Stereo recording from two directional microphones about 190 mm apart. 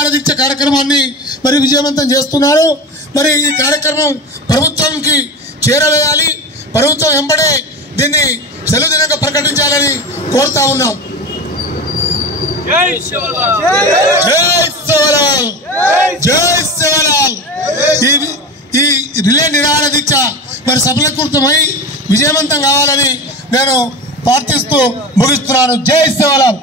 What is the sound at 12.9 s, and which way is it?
Speech, 10° right (ahead or behind).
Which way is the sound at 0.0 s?
20° left (ahead or behind).